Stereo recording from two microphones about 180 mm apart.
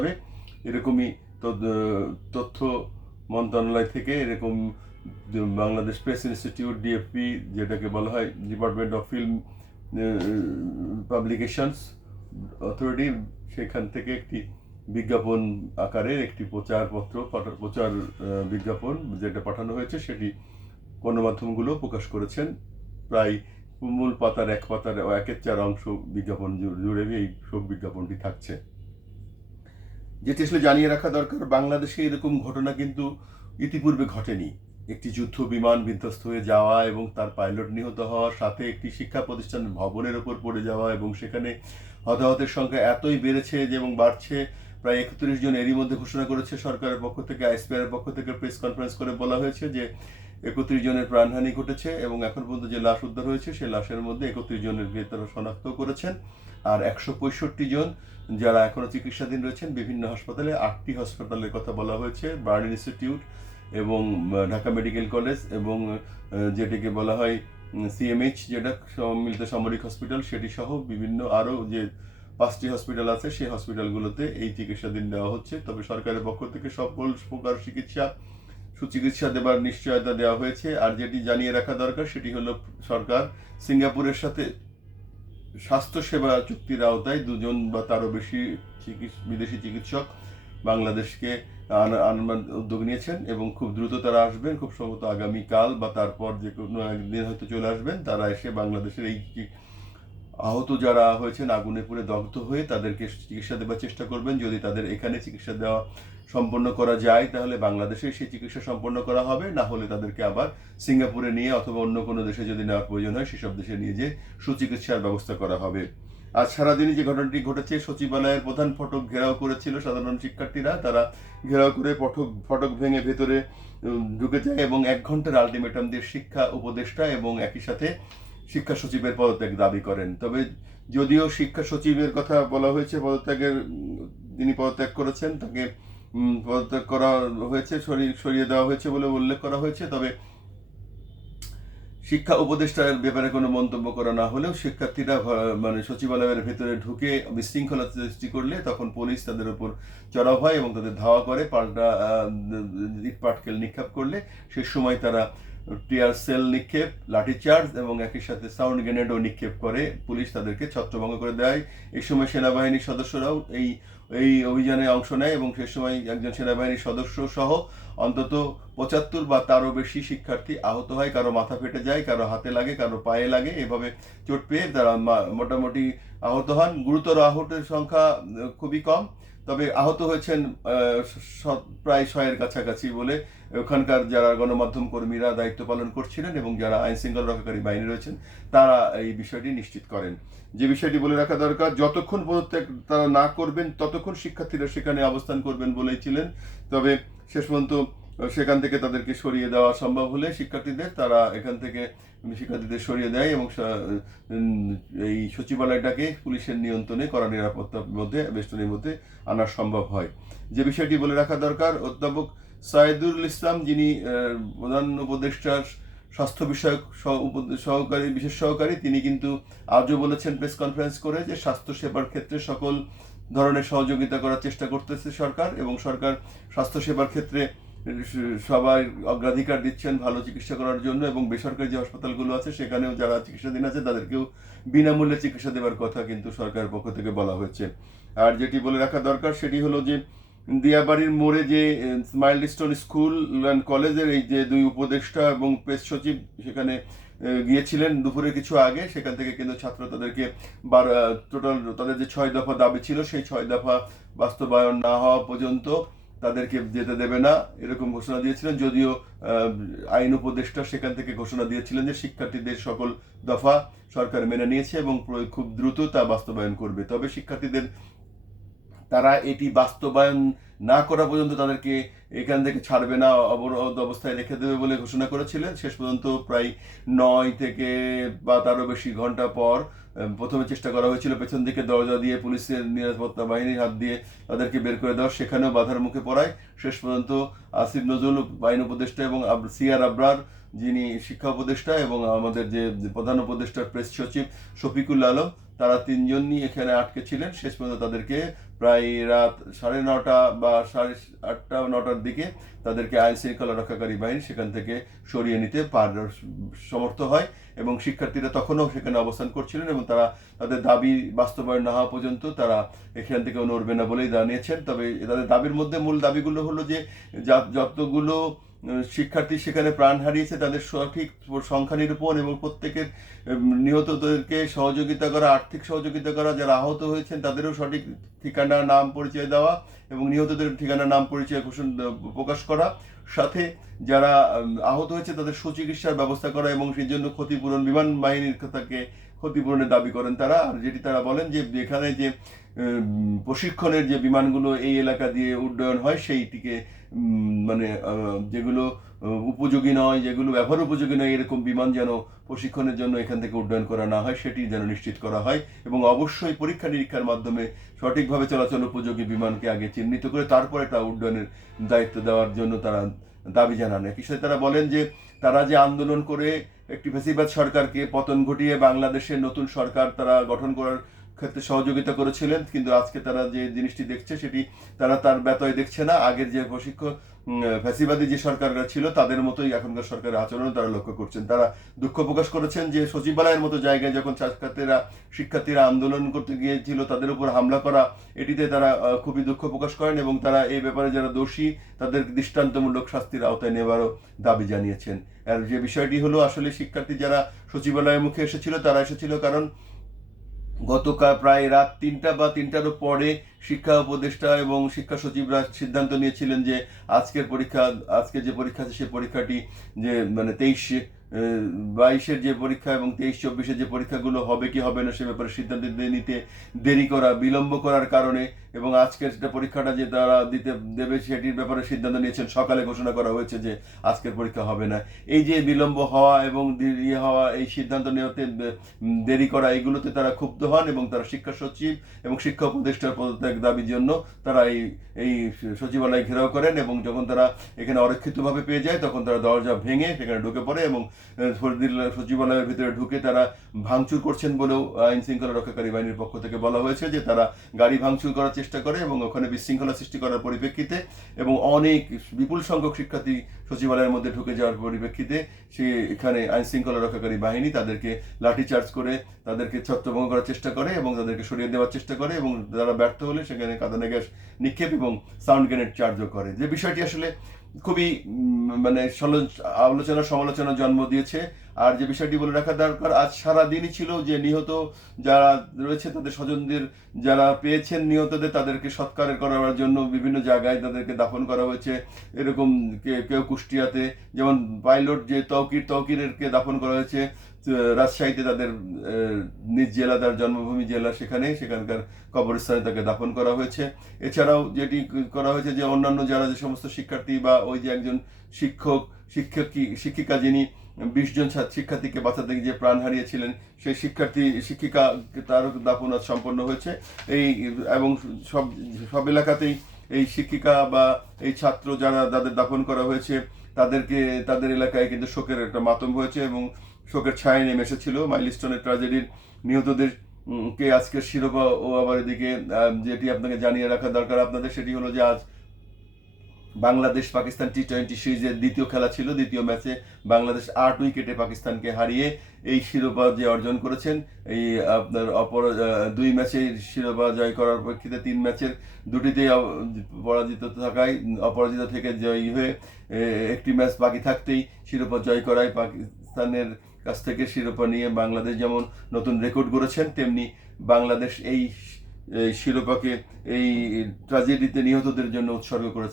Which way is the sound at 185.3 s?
15° right (ahead or behind).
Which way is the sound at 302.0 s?
15° right (ahead or behind).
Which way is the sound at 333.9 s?
15° right (ahead or behind).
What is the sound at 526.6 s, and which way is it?
Speech, 15° right (ahead or behind).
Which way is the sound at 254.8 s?
15° right (ahead or behind).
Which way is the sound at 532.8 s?
15° right (ahead or behind).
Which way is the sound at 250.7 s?
15° right (ahead or behind).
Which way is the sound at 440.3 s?
15° right (ahead or behind).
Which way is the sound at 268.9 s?
15° right (ahead or behind).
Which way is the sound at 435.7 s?
15° right (ahead or behind).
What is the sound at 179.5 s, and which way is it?
Speech, 15° right (ahead or behind).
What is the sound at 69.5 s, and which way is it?
Speech, 10° right (ahead or behind).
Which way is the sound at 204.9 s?
15° right (ahead or behind).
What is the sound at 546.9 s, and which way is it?
Speech, 15° right (ahead or behind).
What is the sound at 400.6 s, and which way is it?
Speech, 15° right (ahead or behind).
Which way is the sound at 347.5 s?
15° right (ahead or behind).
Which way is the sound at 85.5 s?
15° right (ahead or behind).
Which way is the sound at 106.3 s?
15° right (ahead or behind).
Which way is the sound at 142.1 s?
15° right (ahead or behind).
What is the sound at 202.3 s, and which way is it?
Speech, 15° right (ahead or behind).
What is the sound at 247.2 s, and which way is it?
Speech, 15° right (ahead or behind).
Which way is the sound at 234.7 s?
15° right (ahead or behind).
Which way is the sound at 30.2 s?
15° right (ahead or behind).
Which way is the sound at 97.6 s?
15° right (ahead or behind).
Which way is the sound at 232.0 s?
15° right (ahead or behind).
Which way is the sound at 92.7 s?
15° right (ahead or behind).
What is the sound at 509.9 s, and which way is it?
Speech, 15° right (ahead or behind).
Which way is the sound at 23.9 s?
15° right (ahead or behind).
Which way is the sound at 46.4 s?
15° right (ahead or behind).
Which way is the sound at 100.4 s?
15° right (ahead or behind).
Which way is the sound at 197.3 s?
10° right (ahead or behind).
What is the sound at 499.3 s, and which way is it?
A man's voice, 15° right (ahead or behind).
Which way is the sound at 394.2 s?
15° right (ahead or behind).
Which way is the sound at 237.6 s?
10° right (ahead or behind).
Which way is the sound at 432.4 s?
15° right (ahead or behind).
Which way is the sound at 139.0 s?
15° right (ahead or behind).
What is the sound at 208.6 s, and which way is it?
Speech, 10° right (ahead or behind).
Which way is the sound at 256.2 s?
15° right (ahead or behind).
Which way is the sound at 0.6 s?
15° right (ahead or behind).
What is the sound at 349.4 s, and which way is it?
Speech, 15° right (ahead or behind).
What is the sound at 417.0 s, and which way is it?
Speech, 15° right (ahead or behind).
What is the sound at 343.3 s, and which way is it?
Speech, 15° right (ahead or behind).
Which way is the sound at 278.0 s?
15° right (ahead or behind).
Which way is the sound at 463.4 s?
15° right (ahead or behind).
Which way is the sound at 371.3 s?
15° right (ahead or behind).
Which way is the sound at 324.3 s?
15° right (ahead or behind).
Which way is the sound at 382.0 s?
15° right (ahead or behind).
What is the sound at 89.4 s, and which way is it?
Speech, 15° right (ahead or behind).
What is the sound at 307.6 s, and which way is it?
Speech, 15° right (ahead or behind).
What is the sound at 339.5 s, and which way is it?
Speech, 15° right (ahead or behind).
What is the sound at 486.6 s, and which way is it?
A man's voice, 15° right (ahead or behind).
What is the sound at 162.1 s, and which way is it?
Speech, 15° right (ahead or behind).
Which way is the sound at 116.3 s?
15° right (ahead or behind).